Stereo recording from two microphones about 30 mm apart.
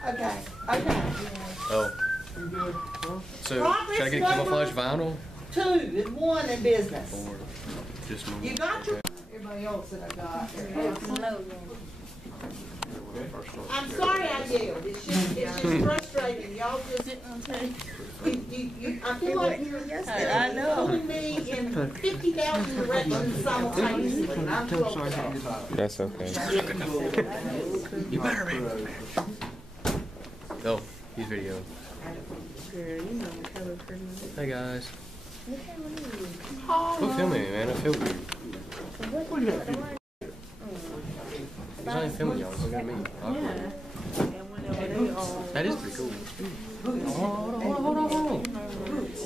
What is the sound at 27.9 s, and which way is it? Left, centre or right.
Speech, centre.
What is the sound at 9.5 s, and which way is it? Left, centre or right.
Speech, centre.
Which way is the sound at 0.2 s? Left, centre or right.
Centre.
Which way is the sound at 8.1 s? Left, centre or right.
Centre.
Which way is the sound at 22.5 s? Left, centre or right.
Centre.